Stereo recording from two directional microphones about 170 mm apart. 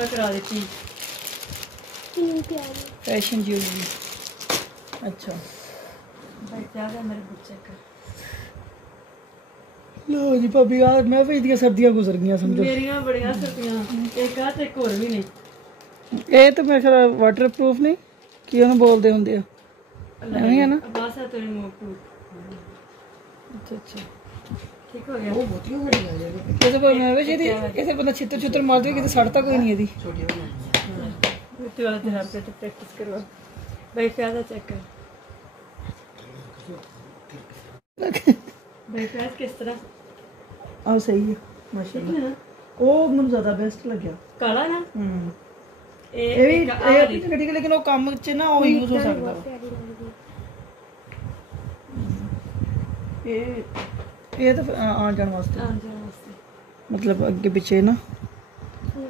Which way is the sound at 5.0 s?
75° right (ahead or behind).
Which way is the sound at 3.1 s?
55° right (ahead or behind).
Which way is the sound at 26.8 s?
65° right (ahead or behind).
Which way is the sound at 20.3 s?
70° right (ahead or behind).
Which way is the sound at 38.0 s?
65° right (ahead or behind).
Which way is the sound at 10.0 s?
65° right (ahead or behind).